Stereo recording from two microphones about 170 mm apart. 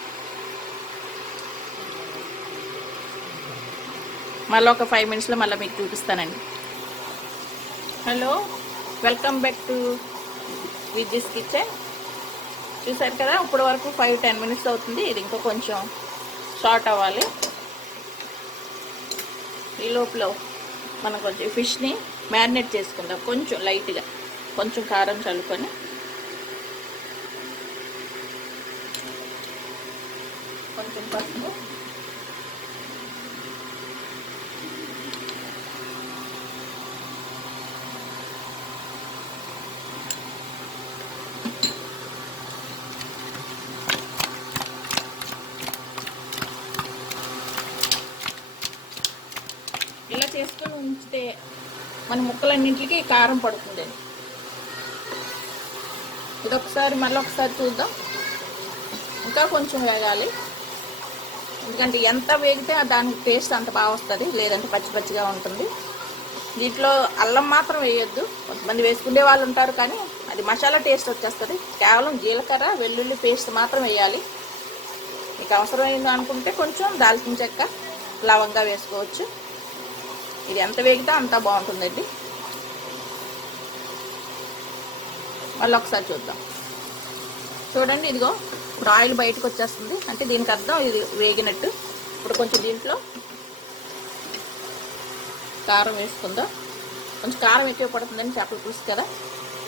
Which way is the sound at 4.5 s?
Centre (ahead or behind).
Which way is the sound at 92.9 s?
25° left (ahead or behind).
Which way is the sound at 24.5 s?
5° left (ahead or behind).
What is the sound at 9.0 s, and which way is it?
Speech, 10° left (ahead or behind).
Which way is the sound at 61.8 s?
20° left (ahead or behind).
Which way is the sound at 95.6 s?
25° left (ahead or behind).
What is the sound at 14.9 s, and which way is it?
Speech, 5° left (ahead or behind).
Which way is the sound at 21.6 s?
Centre (ahead or behind).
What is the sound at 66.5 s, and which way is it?
A woman's voice, 15° left (ahead or behind).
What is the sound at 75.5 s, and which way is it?
A woman's voice, 20° left (ahead or behind).